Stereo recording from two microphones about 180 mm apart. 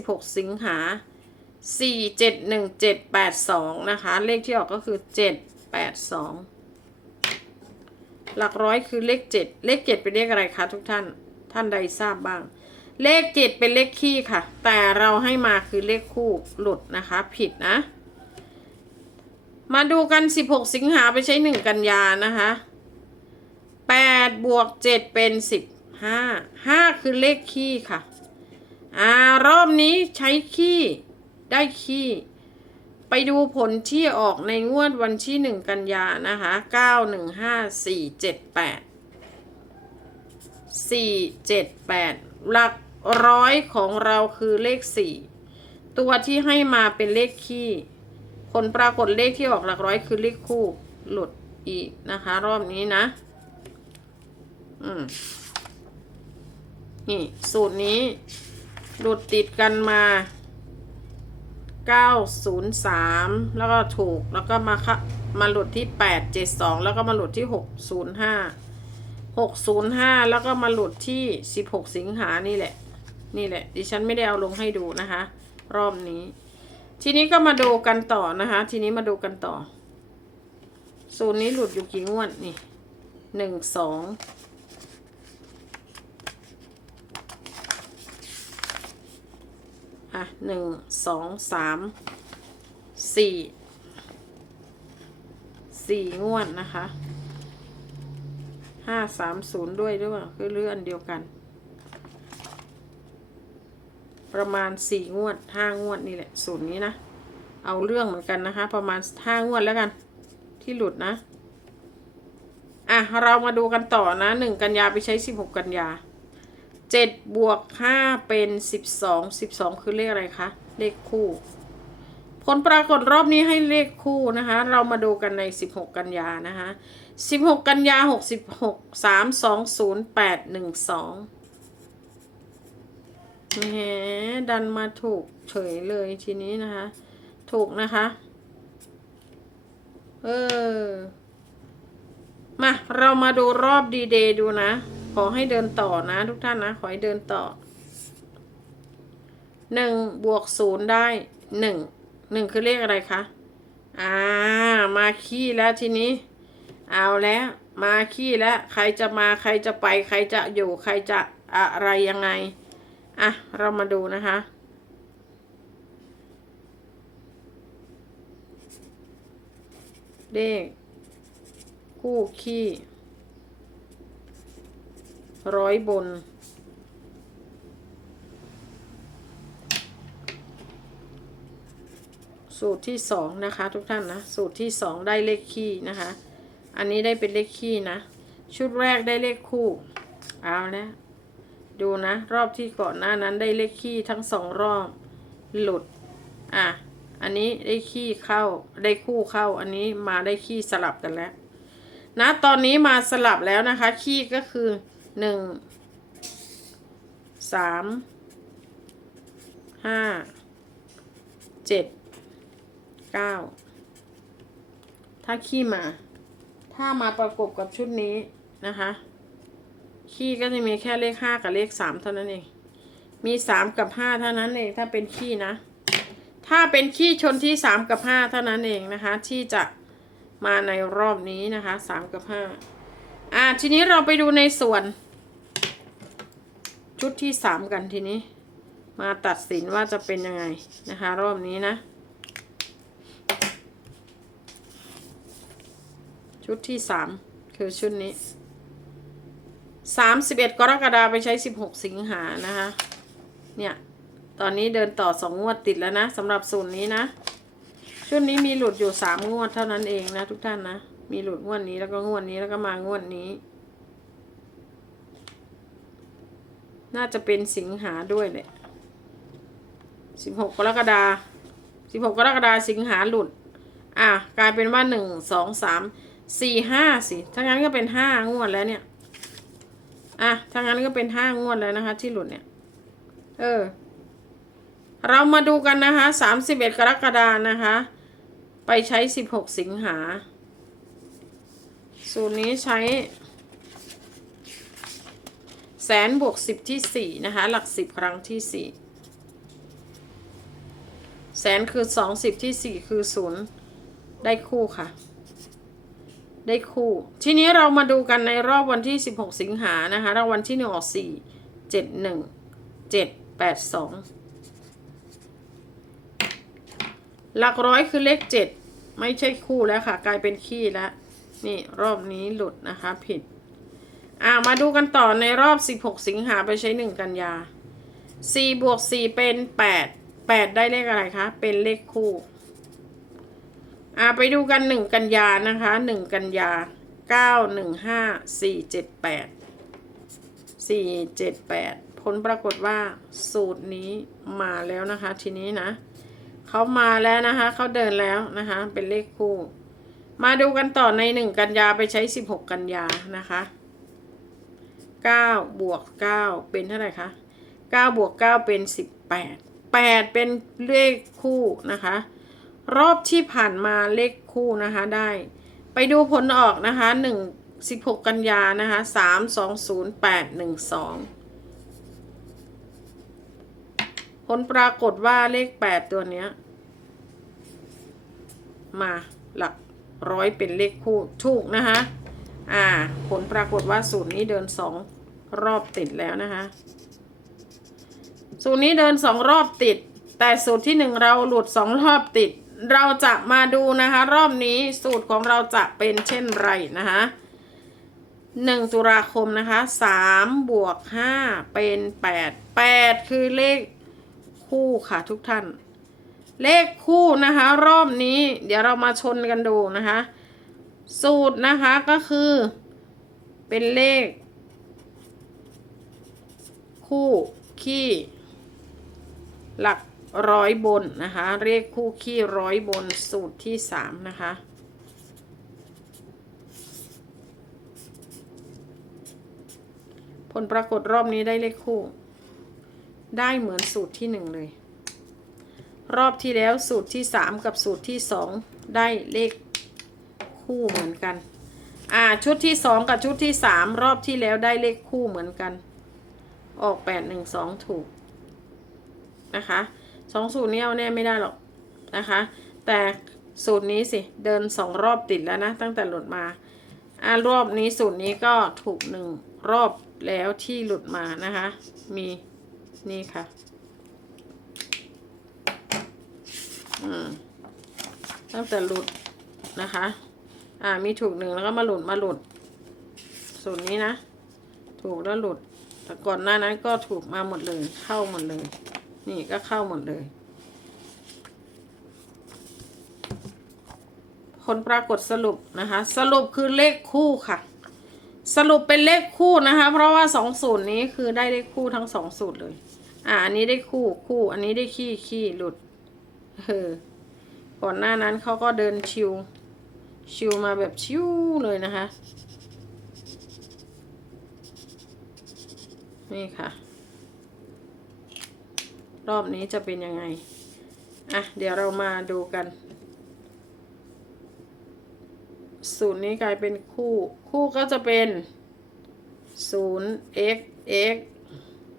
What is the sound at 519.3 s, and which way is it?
Speech, 5° right (ahead or behind).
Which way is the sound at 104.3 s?
10° left (ahead or behind).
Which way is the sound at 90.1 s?
5° left (ahead or behind).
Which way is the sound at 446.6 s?
5° left (ahead or behind).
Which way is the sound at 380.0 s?
5° left (ahead or behind).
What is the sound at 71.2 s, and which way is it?
A woman's voice, 5° left (ahead or behind).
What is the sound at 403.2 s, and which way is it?
Speech, centre (ahead or behind).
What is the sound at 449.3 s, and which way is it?
A woman's voice, 5° left (ahead or behind).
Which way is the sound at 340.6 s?
5° left (ahead or behind).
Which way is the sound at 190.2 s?
10° left (ahead or behind).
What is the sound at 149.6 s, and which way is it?
Speech, 5° left (ahead or behind).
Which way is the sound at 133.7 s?
5° left (ahead or behind).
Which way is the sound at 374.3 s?
5° left (ahead or behind).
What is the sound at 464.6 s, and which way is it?
Finger snapping, 15° right (ahead or behind).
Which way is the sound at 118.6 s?
5° left (ahead or behind).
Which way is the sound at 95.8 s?
5° left (ahead or behind).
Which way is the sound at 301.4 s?
5° left (ahead or behind).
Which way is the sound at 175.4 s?
Centre (ahead or behind).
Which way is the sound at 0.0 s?
5° left (ahead or behind).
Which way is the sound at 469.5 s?
5° left (ahead or behind).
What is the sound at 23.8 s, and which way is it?
Speech, 5° left (ahead or behind).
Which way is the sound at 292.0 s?
5° left (ahead or behind).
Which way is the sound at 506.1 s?
5° left (ahead or behind).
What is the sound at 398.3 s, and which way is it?
A woman's voice, centre (ahead or behind).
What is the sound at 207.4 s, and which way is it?
Speech, centre (ahead or behind).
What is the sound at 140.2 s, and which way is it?
A woman's voice, centre (ahead or behind).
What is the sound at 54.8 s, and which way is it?
Speech, 5° left (ahead or behind).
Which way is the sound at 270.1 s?
5° left (ahead or behind).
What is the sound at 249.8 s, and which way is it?
A woman's voice, 5° left (ahead or behind).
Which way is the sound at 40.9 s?
10° left (ahead or behind).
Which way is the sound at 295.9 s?
5° left (ahead or behind).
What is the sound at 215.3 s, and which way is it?
A woman's voice, 10° left (ahead or behind).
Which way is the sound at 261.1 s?
5° left (ahead or behind).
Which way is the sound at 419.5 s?
Centre (ahead or behind).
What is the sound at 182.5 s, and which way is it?
A woman's voice, 5° left (ahead or behind).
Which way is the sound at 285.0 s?
Centre (ahead or behind).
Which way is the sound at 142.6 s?
5° left (ahead or behind).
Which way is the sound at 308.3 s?
5° left (ahead or behind).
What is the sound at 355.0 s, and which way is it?
Speech, centre (ahead or behind).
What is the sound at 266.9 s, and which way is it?
A woman's voice, 5° left (ahead or behind).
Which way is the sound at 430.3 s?
Centre (ahead or behind).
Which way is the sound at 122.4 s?
5° left (ahead or behind).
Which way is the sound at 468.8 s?
35° right (ahead or behind).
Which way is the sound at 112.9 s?
5° left (ahead or behind).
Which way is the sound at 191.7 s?
5° left (ahead or behind).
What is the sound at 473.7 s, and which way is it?
Speech, 5° left (ahead or behind).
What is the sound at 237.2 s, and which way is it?
A woman's voice, 10° left (ahead or behind).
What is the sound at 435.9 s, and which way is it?
A woman's voice, centre (ahead or behind).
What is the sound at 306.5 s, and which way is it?
A woman's voice, 5° left (ahead or behind).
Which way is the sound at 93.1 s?
5° left (ahead or behind).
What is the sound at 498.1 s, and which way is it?
Speech, 5° left (ahead or behind).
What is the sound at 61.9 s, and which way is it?
Speech, 5° left (ahead or behind).